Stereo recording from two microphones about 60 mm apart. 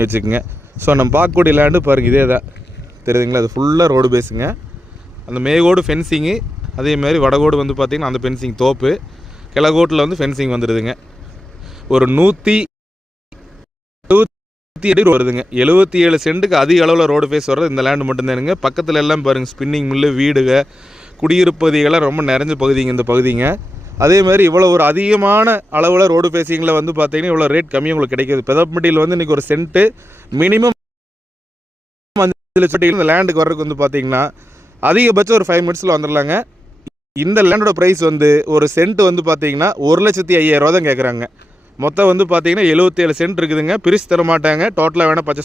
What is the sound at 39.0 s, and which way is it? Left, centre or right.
Speech, right.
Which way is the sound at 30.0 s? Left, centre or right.
Right.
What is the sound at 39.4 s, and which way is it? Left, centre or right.
Speech, right.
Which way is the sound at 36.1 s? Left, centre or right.
Right.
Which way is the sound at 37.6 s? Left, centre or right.
Right.